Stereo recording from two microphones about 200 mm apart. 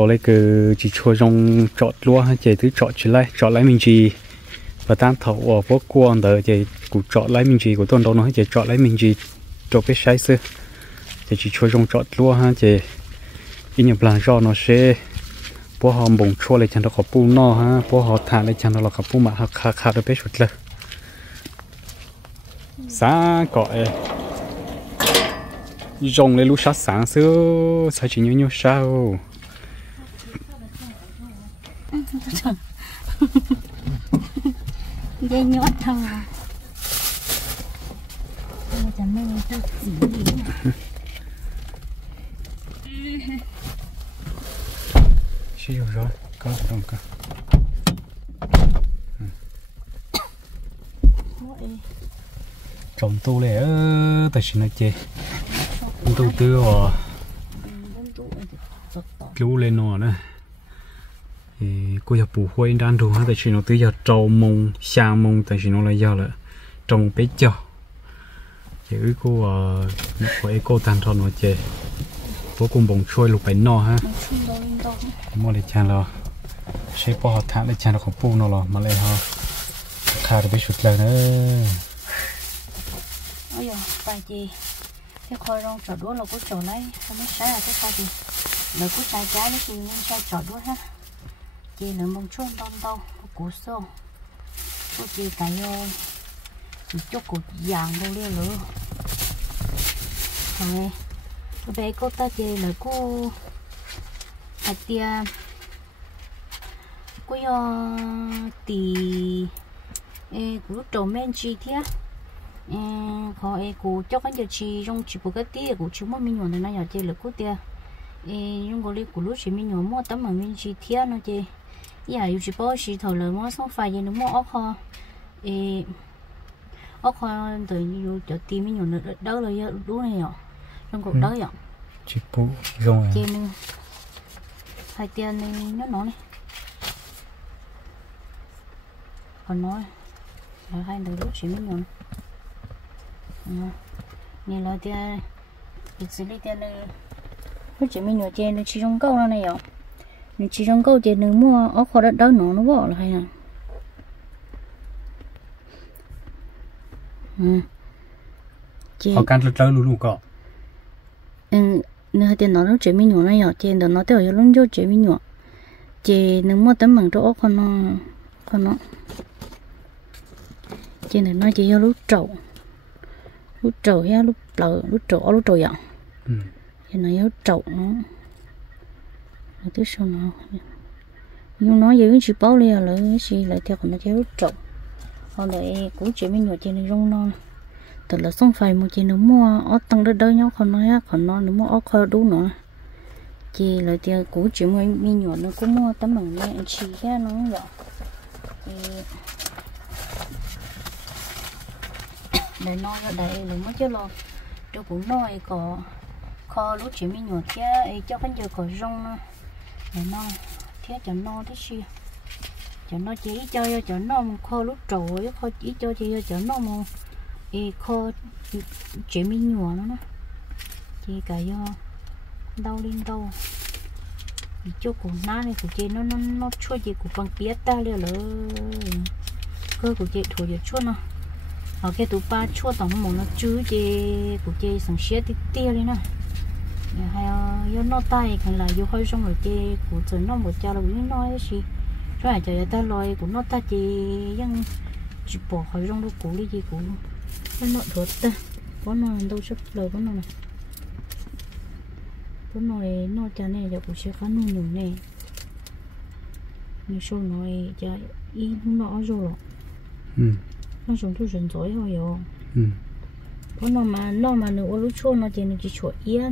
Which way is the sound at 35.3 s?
Centre (ahead or behind).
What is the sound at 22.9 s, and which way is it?
Speech, centre (ahead or behind).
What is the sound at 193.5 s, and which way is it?
Speech, 55° right (ahead or behind).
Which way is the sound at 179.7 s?
55° right (ahead or behind).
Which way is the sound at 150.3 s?
35° right (ahead or behind).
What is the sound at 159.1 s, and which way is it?
Speech, 5° left (ahead or behind).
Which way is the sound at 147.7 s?
10° right (ahead or behind).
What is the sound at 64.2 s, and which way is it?
Speech, centre (ahead or behind).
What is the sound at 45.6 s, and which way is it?
Speech, 5° right (ahead or behind).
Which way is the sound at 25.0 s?
Centre (ahead or behind).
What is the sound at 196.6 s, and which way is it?
Speech, 25° right (ahead or behind).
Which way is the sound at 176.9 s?
50° right (ahead or behind).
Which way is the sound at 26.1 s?
Centre (ahead or behind).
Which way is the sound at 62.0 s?
5° right (ahead or behind).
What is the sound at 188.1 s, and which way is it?
Speech, 55° right (ahead or behind).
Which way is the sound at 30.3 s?
Centre (ahead or behind).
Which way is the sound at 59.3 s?
Centre (ahead or behind).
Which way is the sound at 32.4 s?
5° left (ahead or behind).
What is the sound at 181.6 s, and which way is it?
Speech, 50° right (ahead or behind).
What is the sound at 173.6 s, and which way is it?
Speech, 55° right (ahead or behind).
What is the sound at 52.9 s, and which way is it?
Speech, 20° right (ahead or behind).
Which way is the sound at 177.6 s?
50° right (ahead or behind).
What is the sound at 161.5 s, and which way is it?
Speech, 55° right (ahead or behind).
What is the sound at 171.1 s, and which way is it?
Speech, 55° right (ahead or behind).